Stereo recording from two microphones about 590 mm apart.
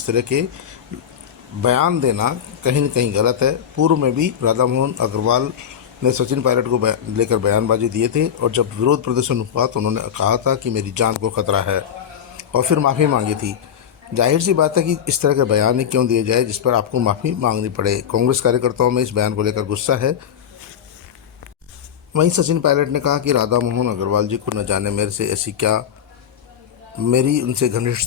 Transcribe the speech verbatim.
इस तरह के बयान देना कहीं न कहीं गलत है। पूर्व में भी राधा मोहन अग्रवाल ने सचिन पायलट को लेकर बयानबाजी दिए थे और जब विरोध प्रदर्शन हुआ तो उन्होंने कहा था कि मेरी जान को खतरा है और फिर माफ़ी मांगी थी। जाहिर सी बात है कि इस तरह के बयान ही क्यों दिए जाए जिस पर आपको माफ़ी मांगनी पड़े। कांग्रेस कार्यकर्ताओं में इस बयान को लेकर गुस्सा है। वहीं सचिन पायलट ने कहा कि राधा मोहन अग्रवाल जी को न जाने मेरे से ऐसी क्या मेरी उनसे घनिष्ठ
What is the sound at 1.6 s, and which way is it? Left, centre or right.
Speech, right.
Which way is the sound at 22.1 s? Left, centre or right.
Right.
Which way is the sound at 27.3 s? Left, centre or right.
Right.